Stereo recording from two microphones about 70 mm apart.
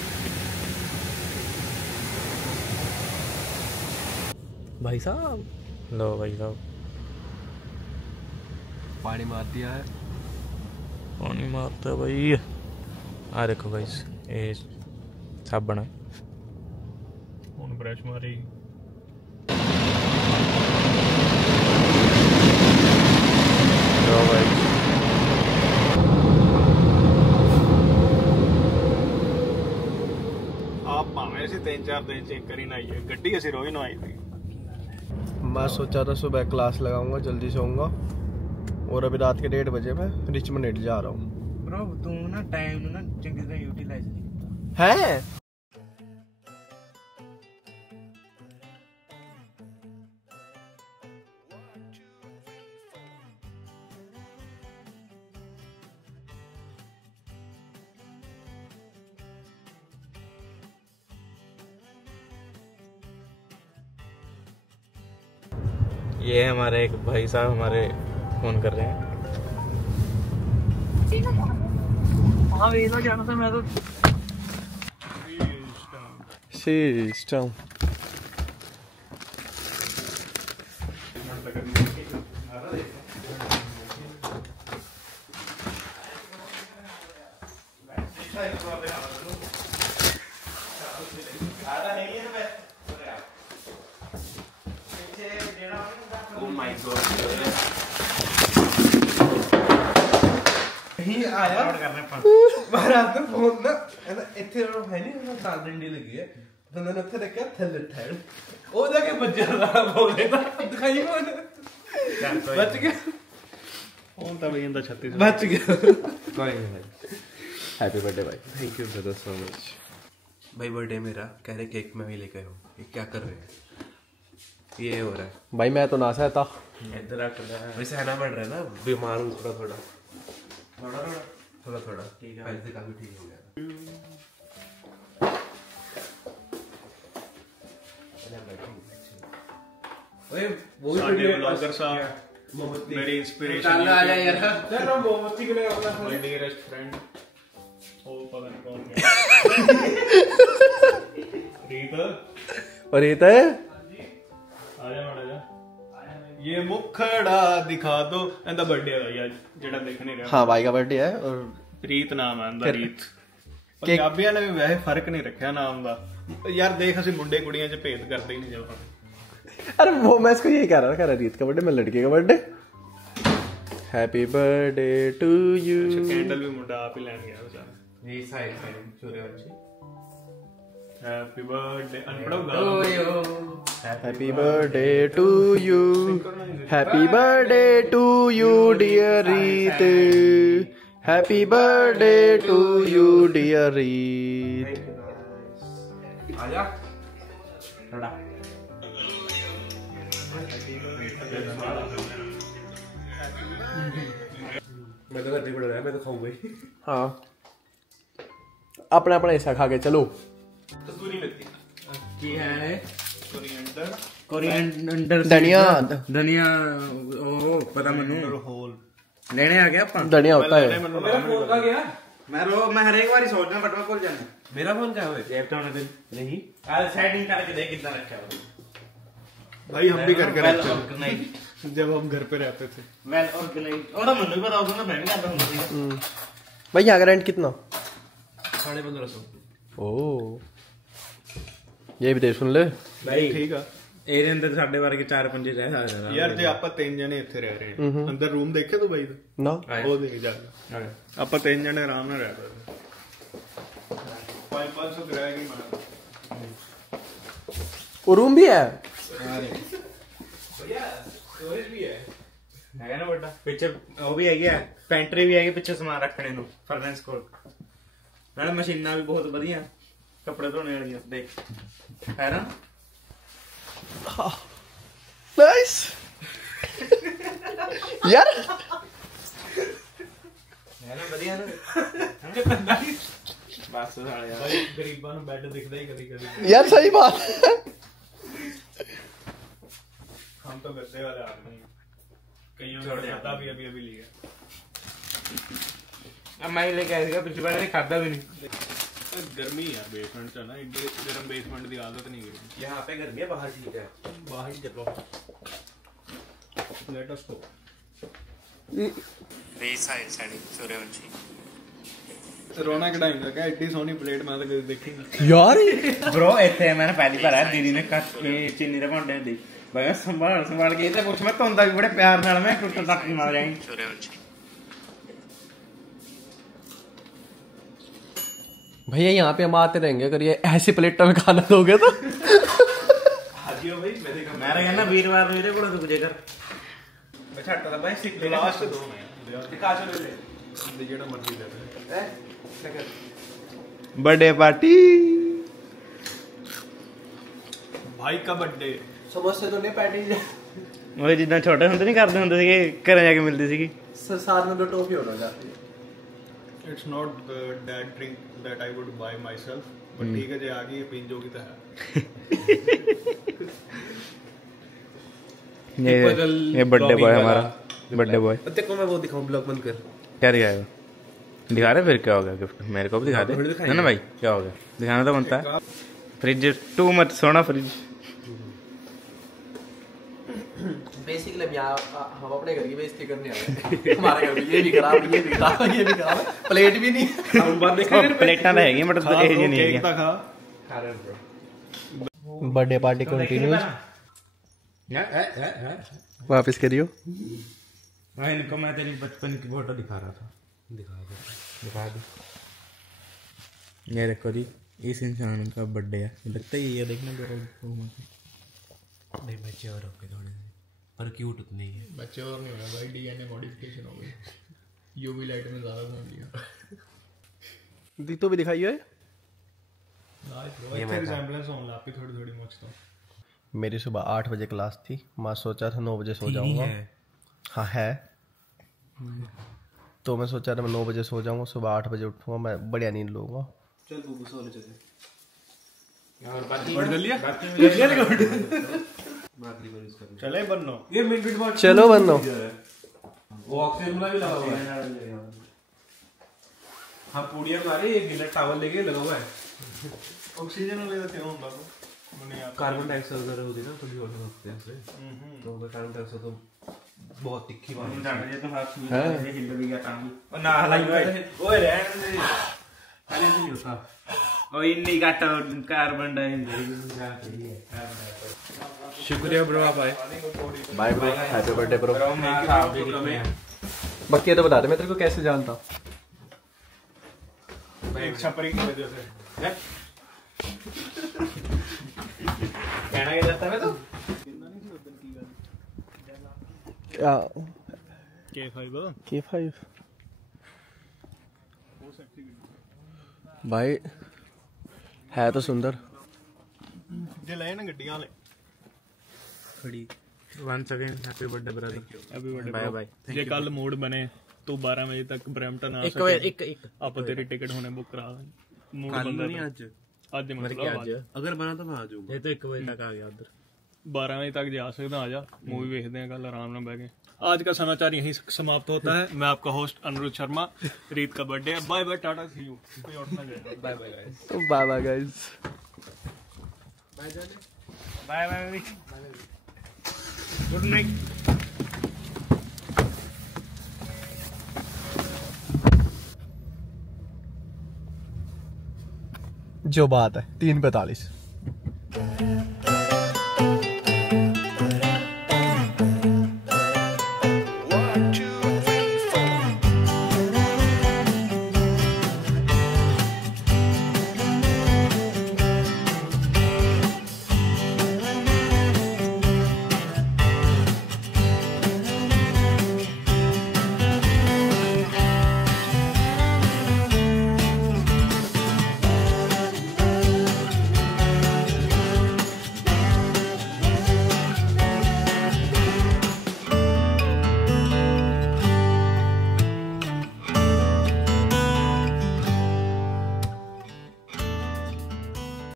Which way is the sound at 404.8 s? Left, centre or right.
Centre.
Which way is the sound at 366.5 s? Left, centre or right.
Centre.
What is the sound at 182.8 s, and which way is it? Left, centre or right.
A man's voice, right.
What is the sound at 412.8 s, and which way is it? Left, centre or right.
Speech, right.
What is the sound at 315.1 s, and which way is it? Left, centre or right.
Speech, left.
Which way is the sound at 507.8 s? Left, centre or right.
Right.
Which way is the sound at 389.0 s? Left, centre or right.
Centre.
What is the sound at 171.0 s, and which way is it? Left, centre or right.
A man's voice, centre.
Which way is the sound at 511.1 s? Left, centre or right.
Left.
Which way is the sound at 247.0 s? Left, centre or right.
Right.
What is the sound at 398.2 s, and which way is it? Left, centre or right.
A man's voice, right.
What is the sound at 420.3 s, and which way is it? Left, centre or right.
Speech, right.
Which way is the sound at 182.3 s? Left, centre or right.
Right.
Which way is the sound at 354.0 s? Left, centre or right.
Right.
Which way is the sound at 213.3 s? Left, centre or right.
Centre.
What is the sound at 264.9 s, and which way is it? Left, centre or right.
Speech, left.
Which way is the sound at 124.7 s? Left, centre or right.
Centre.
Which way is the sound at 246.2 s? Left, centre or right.
Right.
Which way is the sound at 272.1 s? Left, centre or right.
Right.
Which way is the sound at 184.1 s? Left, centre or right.
Centre.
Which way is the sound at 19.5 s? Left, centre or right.
Centre.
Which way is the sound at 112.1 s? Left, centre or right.
Centre.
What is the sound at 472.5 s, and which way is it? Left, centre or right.
Speech, centre.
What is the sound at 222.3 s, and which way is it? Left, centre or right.
A man's voice, right.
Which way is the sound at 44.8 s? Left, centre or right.
Centre.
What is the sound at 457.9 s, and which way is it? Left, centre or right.
A man's voice, centre.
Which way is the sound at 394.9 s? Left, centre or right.
Right.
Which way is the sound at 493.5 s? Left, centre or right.
Centre.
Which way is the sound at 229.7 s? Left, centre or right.
Left.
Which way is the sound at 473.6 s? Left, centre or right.
Centre.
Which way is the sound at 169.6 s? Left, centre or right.
Left.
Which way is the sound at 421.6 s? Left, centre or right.
Right.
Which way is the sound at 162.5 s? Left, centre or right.
Centre.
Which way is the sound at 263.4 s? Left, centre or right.
Left.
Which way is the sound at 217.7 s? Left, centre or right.
Left.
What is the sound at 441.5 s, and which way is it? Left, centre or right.
A man's voice, centre.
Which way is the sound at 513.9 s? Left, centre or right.
Centre.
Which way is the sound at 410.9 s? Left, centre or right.
Left.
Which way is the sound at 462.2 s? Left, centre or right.
Right.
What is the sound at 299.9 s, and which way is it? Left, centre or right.
Speech, centre.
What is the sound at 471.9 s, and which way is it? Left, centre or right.
A man's voice, left.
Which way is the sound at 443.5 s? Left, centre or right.
Left.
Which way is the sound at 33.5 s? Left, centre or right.
Centre.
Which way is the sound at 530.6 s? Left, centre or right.
Left.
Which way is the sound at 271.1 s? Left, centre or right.
Centre.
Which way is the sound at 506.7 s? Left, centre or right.
Right.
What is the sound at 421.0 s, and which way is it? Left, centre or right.
A man's voice, right.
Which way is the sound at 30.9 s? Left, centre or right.
Centre.